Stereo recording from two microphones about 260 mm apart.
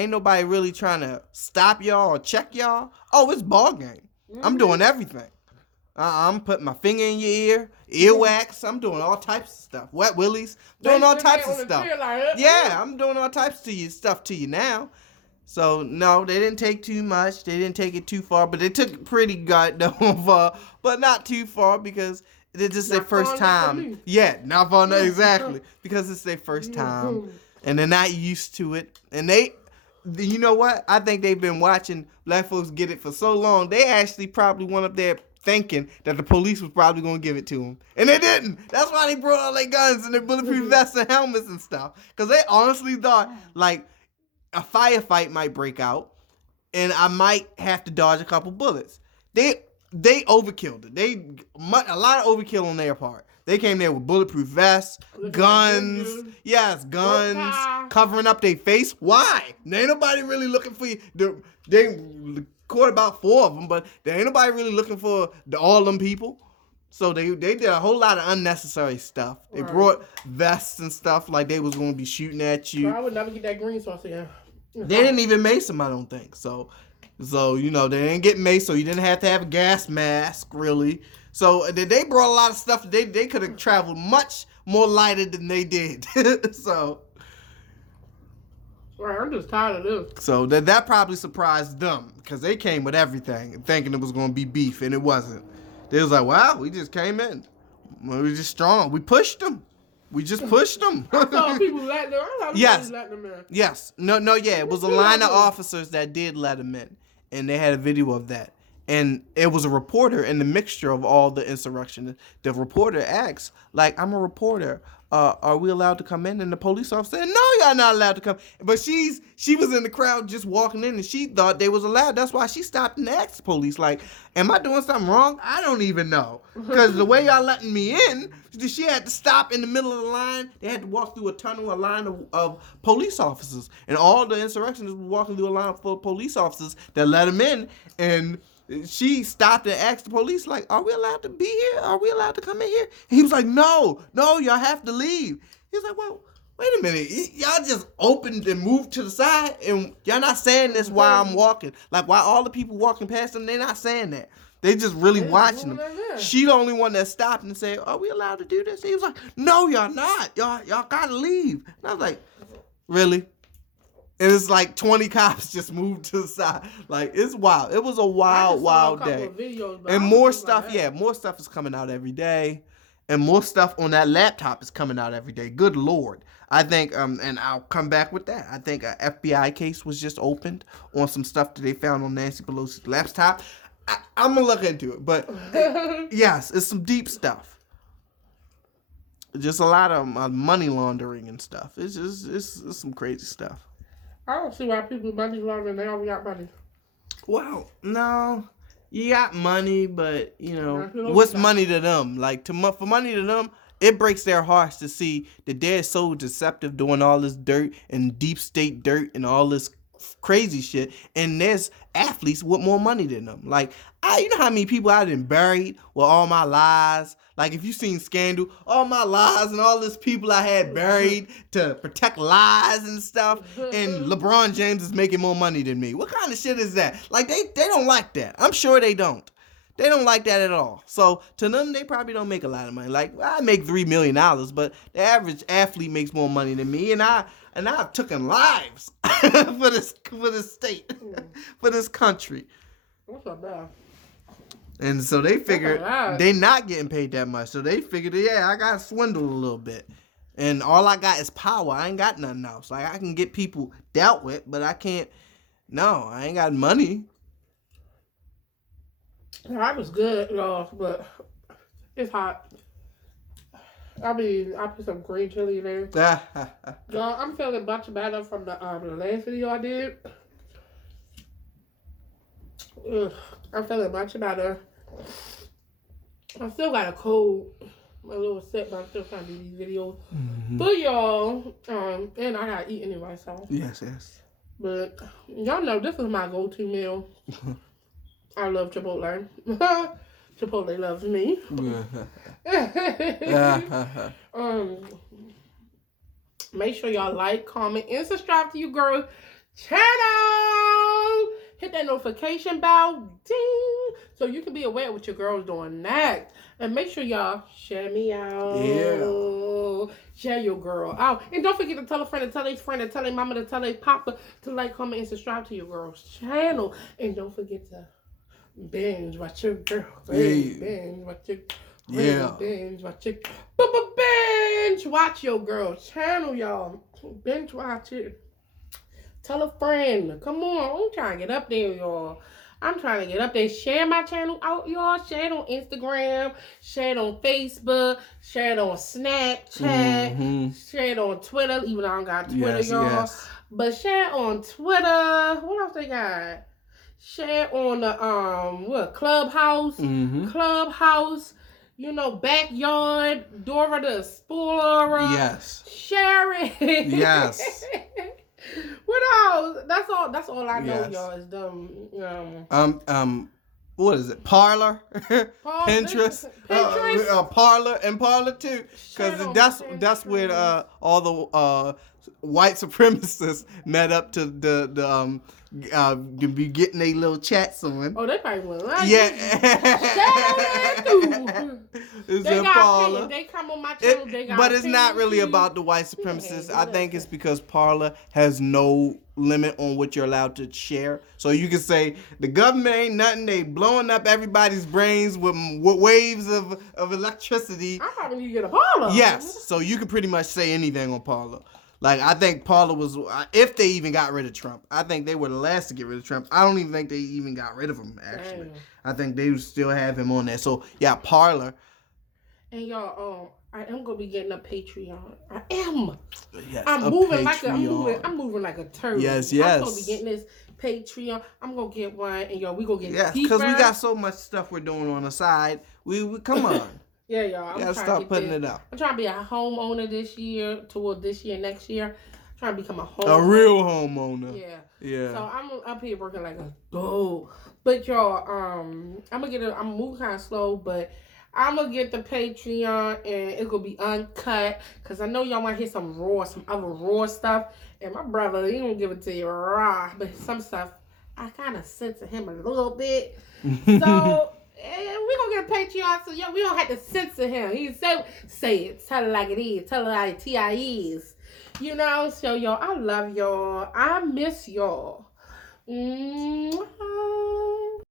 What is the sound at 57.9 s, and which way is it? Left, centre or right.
Speech, left.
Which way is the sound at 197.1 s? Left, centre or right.
Left.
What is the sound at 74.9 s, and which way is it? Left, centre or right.
Speech, left.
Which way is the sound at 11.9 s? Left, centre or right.
Centre.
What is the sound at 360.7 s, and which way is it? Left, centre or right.
Speech, left.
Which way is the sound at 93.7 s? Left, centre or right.
Left.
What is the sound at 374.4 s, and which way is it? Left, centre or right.
Speech, left.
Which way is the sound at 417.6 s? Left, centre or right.
Left.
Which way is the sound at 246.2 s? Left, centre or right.
Left.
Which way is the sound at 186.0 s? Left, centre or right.
Left.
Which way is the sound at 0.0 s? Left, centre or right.
Left.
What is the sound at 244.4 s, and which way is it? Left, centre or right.
Speech, left.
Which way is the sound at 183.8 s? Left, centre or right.
Left.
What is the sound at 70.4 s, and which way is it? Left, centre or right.
Speech, left.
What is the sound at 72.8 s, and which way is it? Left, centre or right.
Speech, centre.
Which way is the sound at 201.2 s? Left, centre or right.
Left.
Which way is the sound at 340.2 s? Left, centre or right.
Left.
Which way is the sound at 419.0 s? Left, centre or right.
Left.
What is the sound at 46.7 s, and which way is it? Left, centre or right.
Music, left.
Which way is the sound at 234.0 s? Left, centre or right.
Left.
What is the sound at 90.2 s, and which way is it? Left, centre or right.
Speech, left.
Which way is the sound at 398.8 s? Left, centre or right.
Left.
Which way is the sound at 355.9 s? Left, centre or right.
Centre.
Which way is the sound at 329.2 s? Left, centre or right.
Centre.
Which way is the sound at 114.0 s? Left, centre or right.
Left.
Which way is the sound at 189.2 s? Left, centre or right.
Left.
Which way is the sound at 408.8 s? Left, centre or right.
Left.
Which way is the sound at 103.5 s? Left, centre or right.
Left.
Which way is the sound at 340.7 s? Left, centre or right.
Centre.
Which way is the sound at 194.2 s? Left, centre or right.
Centre.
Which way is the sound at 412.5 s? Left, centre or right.
Centre.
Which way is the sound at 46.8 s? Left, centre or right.
Left.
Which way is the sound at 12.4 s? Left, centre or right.
Left.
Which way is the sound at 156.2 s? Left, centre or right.
Left.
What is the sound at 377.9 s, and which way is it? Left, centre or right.
Speech, centre.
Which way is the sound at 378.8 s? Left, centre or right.
Left.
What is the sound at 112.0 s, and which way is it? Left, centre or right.
A man's voice, left.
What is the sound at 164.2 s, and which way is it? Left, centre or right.
Speech, left.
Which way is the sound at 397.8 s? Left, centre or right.
Centre.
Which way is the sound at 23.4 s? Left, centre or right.
Left.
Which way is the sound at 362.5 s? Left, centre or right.
Left.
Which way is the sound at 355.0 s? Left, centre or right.
Left.